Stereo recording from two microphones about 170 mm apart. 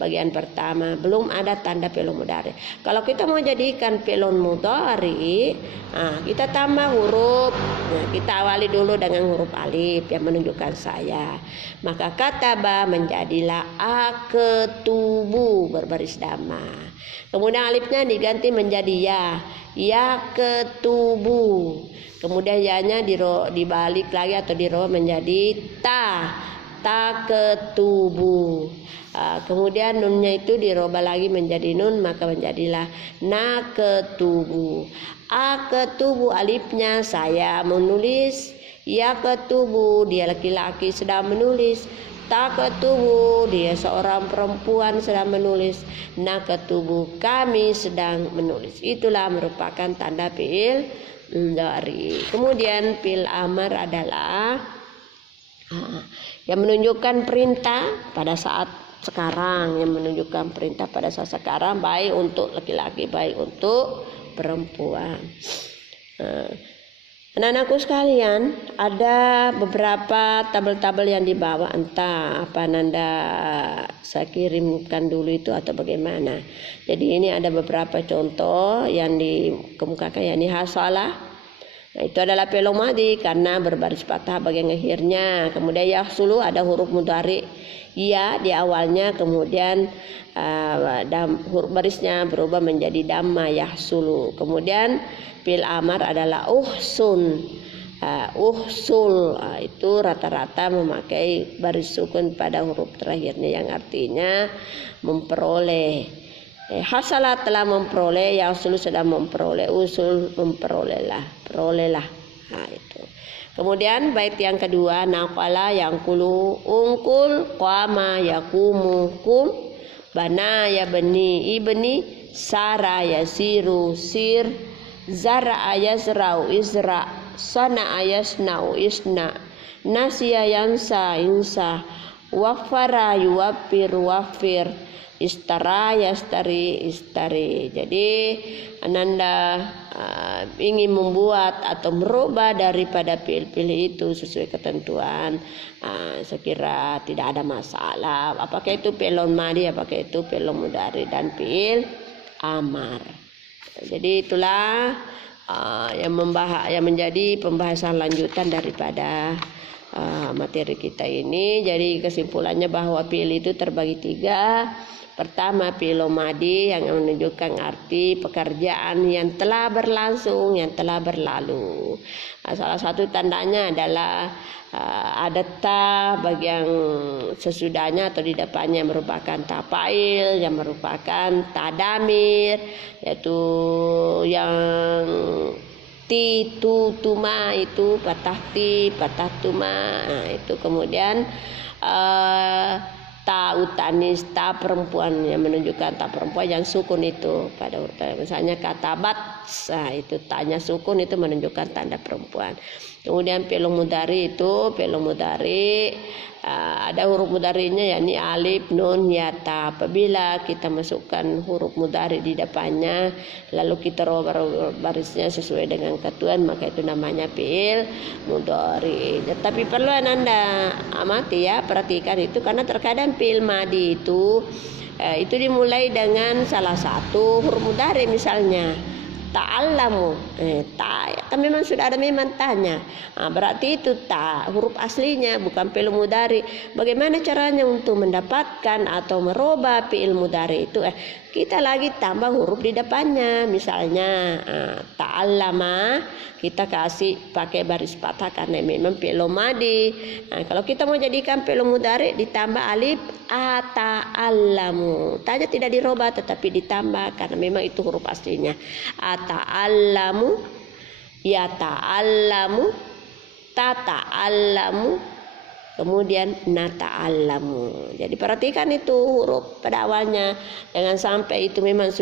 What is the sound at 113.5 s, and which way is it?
Speech, 45° right (ahead or behind).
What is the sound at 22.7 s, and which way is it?
Speech, 45° right (ahead or behind).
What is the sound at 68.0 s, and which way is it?
Speech, 35° right (ahead or behind).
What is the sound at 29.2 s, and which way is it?
Speech, 45° right (ahead or behind).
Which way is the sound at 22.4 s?
45° right (ahead or behind).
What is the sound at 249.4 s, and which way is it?
A woman's voice, 45° right (ahead or behind).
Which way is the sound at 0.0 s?
45° right (ahead or behind).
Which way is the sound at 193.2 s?
40° right (ahead or behind).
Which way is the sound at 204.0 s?
40° right (ahead or behind).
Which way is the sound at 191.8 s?
40° right (ahead or behind).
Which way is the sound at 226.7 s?
45° right (ahead or behind).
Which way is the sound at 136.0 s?
35° right (ahead or behind).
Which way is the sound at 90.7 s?
35° right (ahead or behind).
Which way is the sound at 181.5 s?
45° right (ahead or behind).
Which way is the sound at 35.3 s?
45° right (ahead or behind).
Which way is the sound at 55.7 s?
30° right (ahead or behind).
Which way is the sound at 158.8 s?
40° right (ahead or behind).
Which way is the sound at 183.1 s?
35° right (ahead or behind).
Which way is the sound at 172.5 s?
40° right (ahead or behind).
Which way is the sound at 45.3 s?
45° right (ahead or behind).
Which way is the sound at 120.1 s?
45° right (ahead or behind).